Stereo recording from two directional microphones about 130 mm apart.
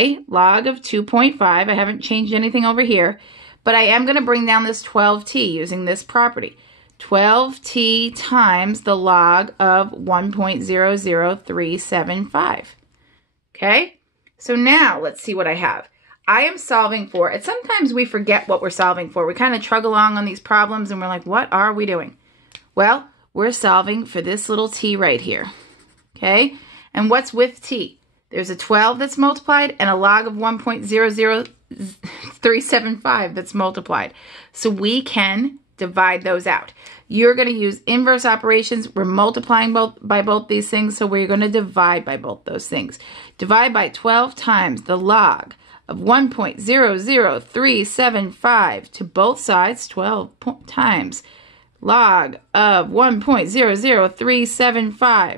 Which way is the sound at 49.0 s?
45° right (ahead or behind).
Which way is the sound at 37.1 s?
25° right (ahead or behind).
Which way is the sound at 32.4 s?
25° right (ahead or behind).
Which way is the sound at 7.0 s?
45° right (ahead or behind).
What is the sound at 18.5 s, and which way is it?
Speech, 20° right (ahead or behind).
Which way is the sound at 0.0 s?
50° right (ahead or behind).